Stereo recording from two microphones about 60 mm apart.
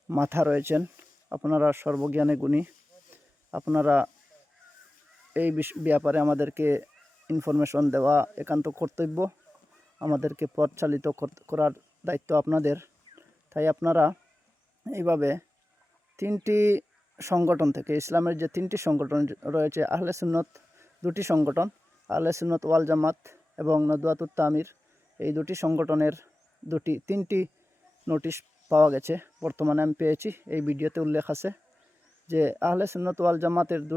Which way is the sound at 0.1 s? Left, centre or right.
Right.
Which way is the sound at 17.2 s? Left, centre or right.
Right.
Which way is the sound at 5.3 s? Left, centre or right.
Right.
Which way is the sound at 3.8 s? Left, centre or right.
Right.